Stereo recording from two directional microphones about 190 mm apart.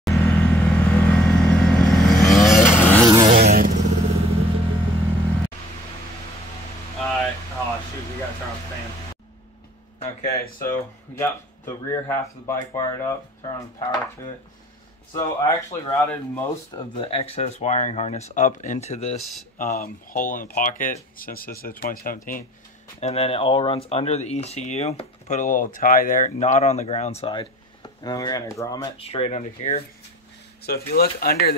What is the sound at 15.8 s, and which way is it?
Speech, 10° left (ahead or behind).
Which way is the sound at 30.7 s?
55° left (ahead or behind).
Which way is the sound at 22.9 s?
35° left (ahead or behind).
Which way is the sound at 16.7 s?
30° left (ahead or behind).